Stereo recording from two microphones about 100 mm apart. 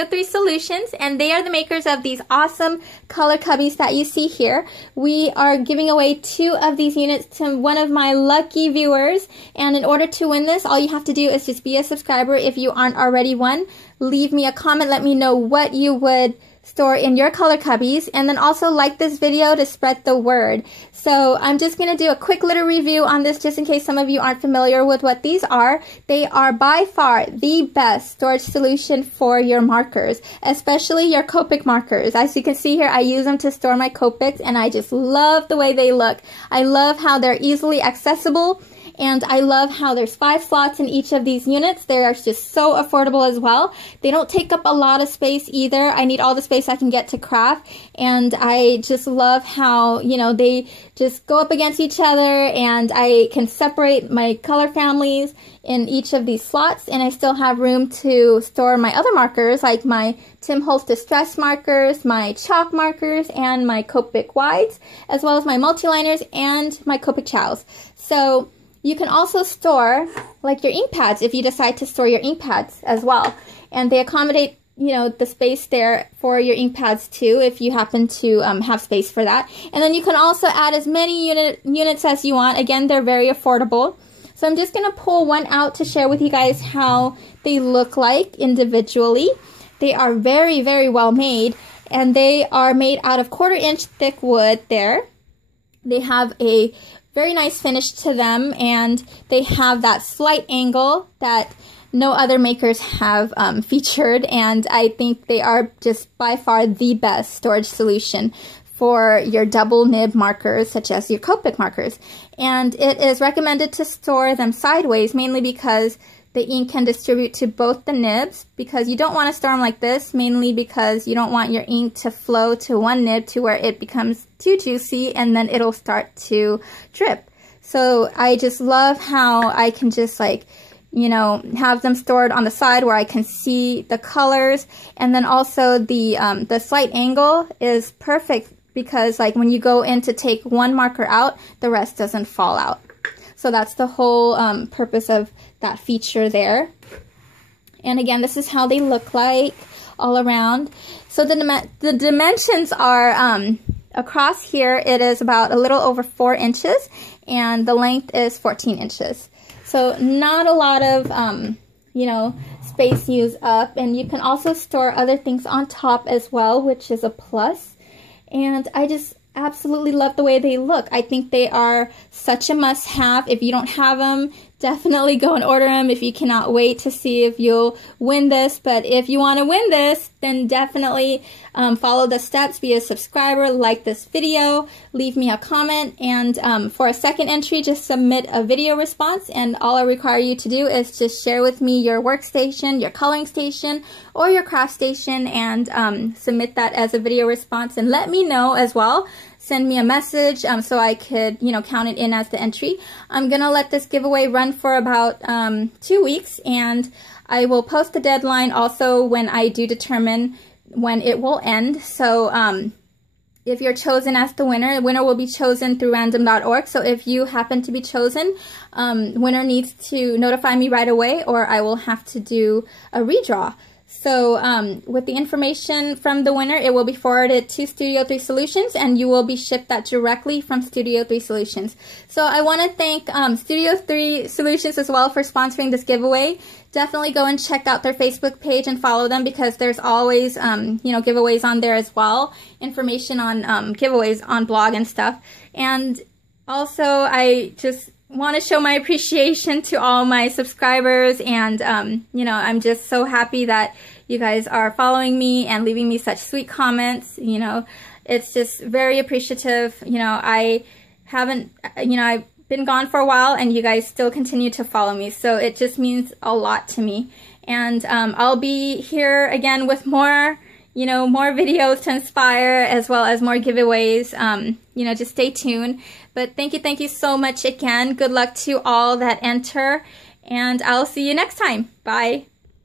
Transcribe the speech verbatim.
three Solutions, and they are the makers of these awesome color cubbies that you see here. We are giving away two of these units to one of my lucky viewers, and in order to win this, all you have to do is just be a subscriber if you aren't already one. Leave me a comment, let me know what you would store in your color cubbies, and then also like this video to spread the word. So I'm just going to do a quick little review on this just in case some of you aren't familiar with what these are. They are by far the best storage solution for your markers, especially your Copic markers. As you can see here, I use them to store my Copics, and I just love the way they look. I love how they're easily accessible, and I love how there's five slots in each of these units. They are just so affordable as well. They don't take up a lot of space either. I need all the space I can get to craft, and I just love how, you know, they just go up against each other, and I can separate my color families in each of these slots, and I still have room to store my other markers like my Tim Holtz Distress markers, my chalk markers, and my Copic wides, as well as my multi-liners and my Copic chows. So you can also store like your ink pads if you decide to store your ink pads as well. And they accommodate, you know, the space there for your ink pads too, if you happen to um, have space for that. And then you can also add as many unit, units as you want. Again, they're very affordable. So I'm just going to pull one out to share with you guys how they look like individually. They are very, very well made, and they are made out of quarter inch thick wood there. They have a very nice finish to them, and they have that slight angle that no other makers have um, featured, and I think they are just by far the best storage solution for your double nib markers, such as your Copic markers. And it is recommended to store them sideways, mainly because the ink can distribute to both the nibs, because you don't want to store them like this, mainly because you don't want your ink to flow to one nib to where it becomes too juicy and then it'll start to drip. So I just love how I can just like, you know, have them stored on the side where I can see the colors, and then also the, um, the slight angle is perfect because like when you go in to take one marker out, the rest doesn't fall out. So that's the whole um, purpose of that feature there. And again, this is how they look like all around. So the, dim the dimensions are um, across here, it is about a little over four inches, and the length is fourteen inches. So not a lot of, um, you know, space used up, and you can also store other things on top as well, which is a plus. And I just absolutely love the way they look. I think they are such a must-have. If you don't have them, definitely go and order them if you cannot wait to see if you'll win this. But if you want to win this, then definitely um, follow the steps, be a subscriber, like this video, leave me a comment, and um, for a second entry, just submit a video response, and all I require you to do is just share with me your workstation, your coloring station, or your craft station, and um, submit that as a video response, and let me know as well. Send me a message um, so I could, you know, count it in as the entry. I'm gonna let this giveaway run for about um, two weeks, and I will post the deadline also when I do determine when it will end. So um, if you're chosen as the winner, the winner will be chosen through random dot org. So if you happen to be chosen, um, winner needs to notify me right away, or I will have to do a redraw. So um, with the information from the winner, it will be forwarded to Studio three Solutions, and you will be shipped that directly from Studio three Solutions. So I want to thank um, Studio three Solutions as well for sponsoring this giveaway. Definitely go and check out their Facebook page and follow them, because there's always, um, you know, giveaways on there as well. Information on um, giveaways on blog and stuff. And also, I just want to show my appreciation to all my subscribers, and um, you know, I'm just so happy that you guys are following me and leaving me such sweet comments. You know, it's just very appreciative. You know, I haven't, you know, I've been gone for a while, and you guys still continue to follow me, so it just means a lot to me. And um, I'll be here again with more, you know, more videos to inspire, as well as more giveaways. Um, you know, just stay tuned. But thank you, thank you so much again. Good luck to all that enter, and I'll see you next time. Bye.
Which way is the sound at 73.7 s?
45° left (ahead or behind).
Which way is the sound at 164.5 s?
90° left.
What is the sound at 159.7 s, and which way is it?
A woman's voice, 65° left (ahead or behind).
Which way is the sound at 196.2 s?
40° left (ahead or behind).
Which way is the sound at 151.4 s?
40° left (ahead or behind).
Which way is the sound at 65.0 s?
55° left (ahead or behind).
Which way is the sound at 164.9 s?
65° left (ahead or behind).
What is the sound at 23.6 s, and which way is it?
Speech, 40° left (ahead or behind).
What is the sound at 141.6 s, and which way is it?
A woman's voice, 35° left (ahead or behind).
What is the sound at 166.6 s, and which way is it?
Speech, 70° left (ahead or behind).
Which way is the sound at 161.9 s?
90° left.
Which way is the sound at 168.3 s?
90° left.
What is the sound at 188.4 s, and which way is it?
A woman's voice, 70° left (ahead or behind).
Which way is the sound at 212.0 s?
35° left (ahead or behind).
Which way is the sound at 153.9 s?
10° left (ahead or behind).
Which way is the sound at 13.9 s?
35° left (ahead or behind).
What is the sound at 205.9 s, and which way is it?
A woman's voice, 50° left (ahead or behind).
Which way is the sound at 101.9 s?
50° left (ahead or behind).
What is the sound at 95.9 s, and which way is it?
A woman's voice, 40° left (ahead or behind).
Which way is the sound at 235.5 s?
30° left (ahead or behind).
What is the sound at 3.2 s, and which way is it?
A woman's voice, 30° left (ahead or behind).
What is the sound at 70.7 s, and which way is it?
Speech, 70° left (ahead or behind).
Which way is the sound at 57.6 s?
35° left (ahead or behind).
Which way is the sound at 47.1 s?
60° left (ahead or behind).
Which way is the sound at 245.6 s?
15° left (ahead or behind).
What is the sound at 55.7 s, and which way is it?
Speech, 50° left (ahead or behind).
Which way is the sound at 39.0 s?
45° left (ahead or behind).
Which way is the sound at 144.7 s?
70° left (ahead or behind).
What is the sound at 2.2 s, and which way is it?
Speech, 20° left (ahead or behind).